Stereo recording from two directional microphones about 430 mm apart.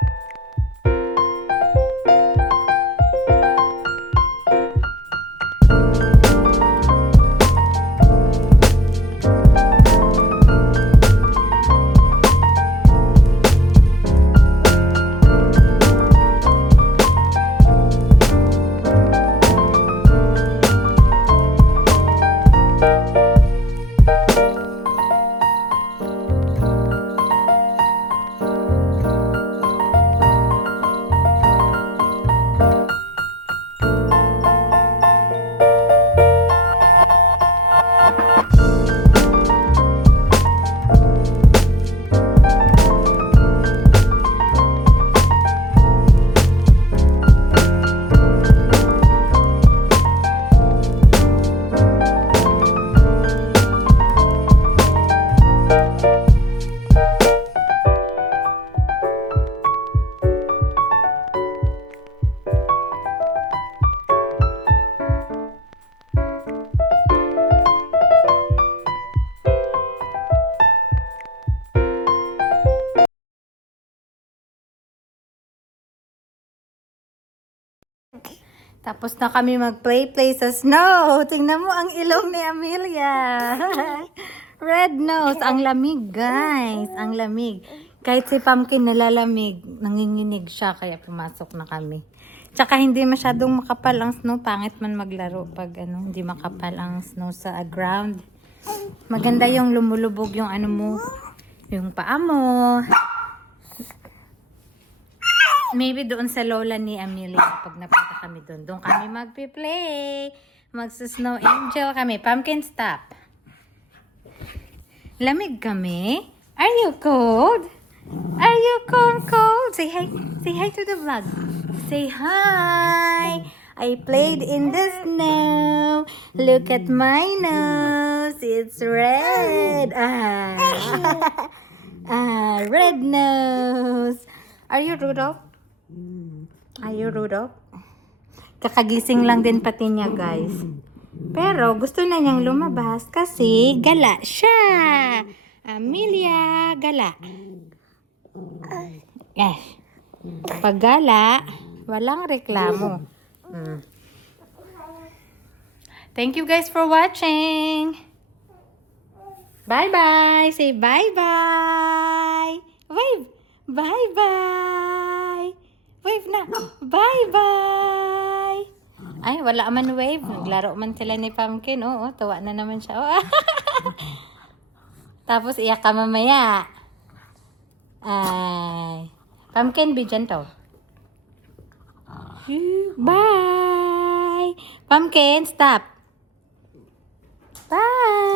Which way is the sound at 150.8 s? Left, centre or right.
Centre.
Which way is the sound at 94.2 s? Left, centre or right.
Centre.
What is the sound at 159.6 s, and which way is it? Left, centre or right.
A woman's voice, centre.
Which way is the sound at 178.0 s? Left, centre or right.
Centre.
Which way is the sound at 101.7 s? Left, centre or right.
Centre.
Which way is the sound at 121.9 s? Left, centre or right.
Centre.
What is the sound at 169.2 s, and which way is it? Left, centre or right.
A woman's voice, centre.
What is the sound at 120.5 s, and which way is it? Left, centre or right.
A woman's voice, centre.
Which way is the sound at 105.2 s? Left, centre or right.
Centre.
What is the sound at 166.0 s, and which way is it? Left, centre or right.
Dog, centre.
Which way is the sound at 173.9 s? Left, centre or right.
Centre.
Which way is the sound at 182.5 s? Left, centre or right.
Centre.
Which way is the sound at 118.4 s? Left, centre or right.
Centre.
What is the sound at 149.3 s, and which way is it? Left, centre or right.
Speech, centre.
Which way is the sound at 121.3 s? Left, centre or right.
Left.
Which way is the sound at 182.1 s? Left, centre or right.
Centre.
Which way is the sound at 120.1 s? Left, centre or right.
Left.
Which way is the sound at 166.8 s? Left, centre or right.
Centre.